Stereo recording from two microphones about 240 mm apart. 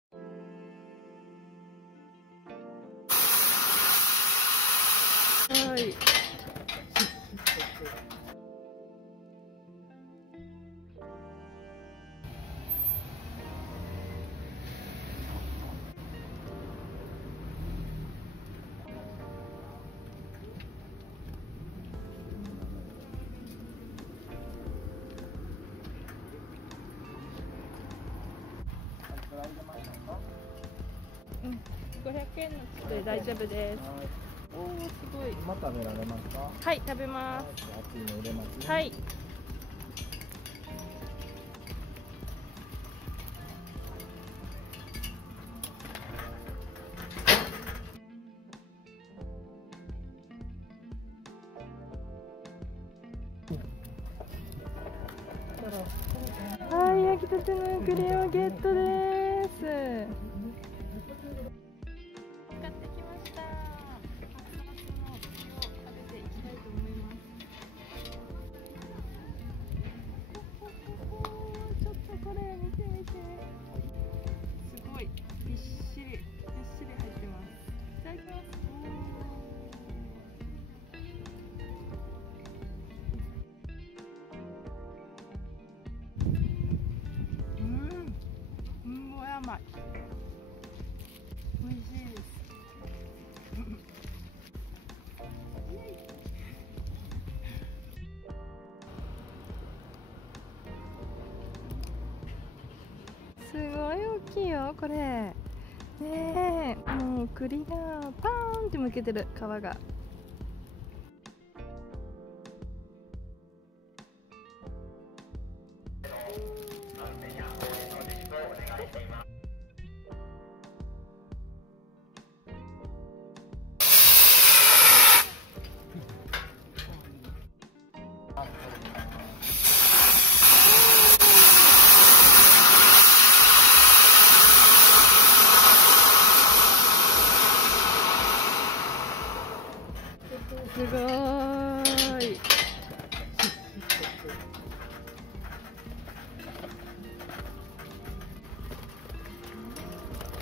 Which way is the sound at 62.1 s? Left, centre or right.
Centre.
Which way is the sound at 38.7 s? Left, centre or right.
Centre.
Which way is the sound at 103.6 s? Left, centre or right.
Centre.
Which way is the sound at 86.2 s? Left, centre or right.
Centre.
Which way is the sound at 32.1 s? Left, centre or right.
Left.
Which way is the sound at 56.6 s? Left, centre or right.
Centre.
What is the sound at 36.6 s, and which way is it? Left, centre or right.
Speech, centre.